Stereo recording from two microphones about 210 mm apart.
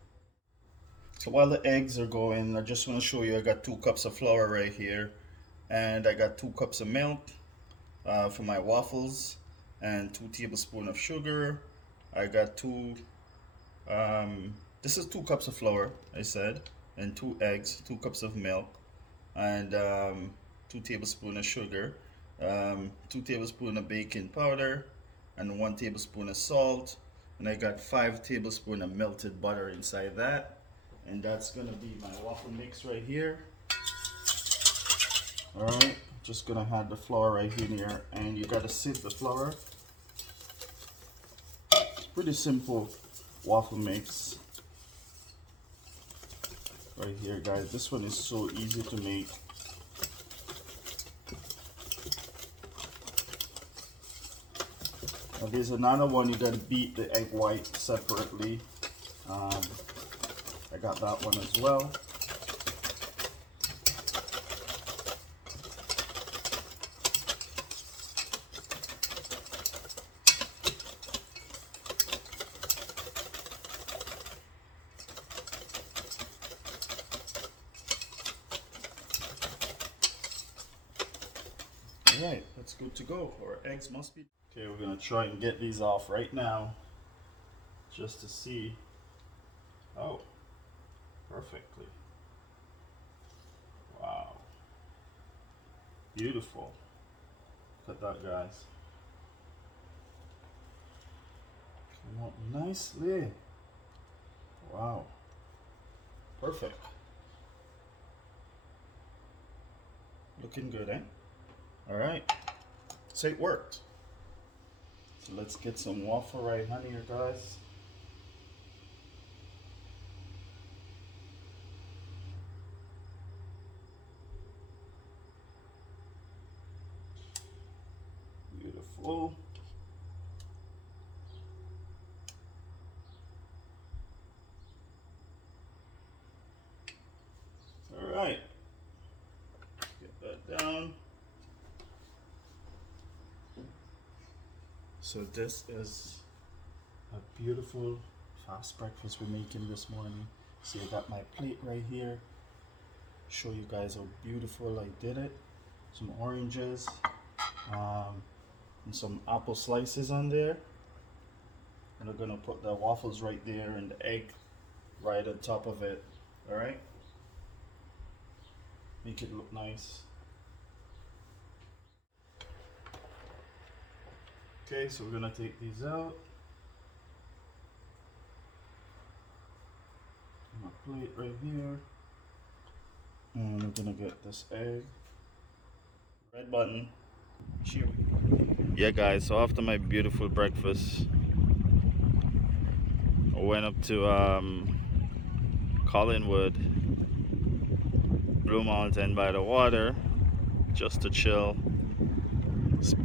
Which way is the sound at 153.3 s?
30° right (ahead or behind).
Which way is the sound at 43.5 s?
25° right (ahead or behind).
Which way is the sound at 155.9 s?
20° right (ahead or behind).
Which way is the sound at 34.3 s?
5° left (ahead or behind).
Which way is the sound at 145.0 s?
55° right (ahead or behind).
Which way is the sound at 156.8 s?
5° left (ahead or behind).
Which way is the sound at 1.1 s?
40° right (ahead or behind).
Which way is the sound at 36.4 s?
20° right (ahead or behind).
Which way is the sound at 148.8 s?
15° right (ahead or behind).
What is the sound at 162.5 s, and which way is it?
Speech, 30° right (ahead or behind).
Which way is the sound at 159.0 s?
30° right (ahead or behind).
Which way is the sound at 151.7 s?
25° right (ahead or behind).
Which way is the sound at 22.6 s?
50° right (ahead or behind).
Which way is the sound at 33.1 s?
55° right (ahead or behind).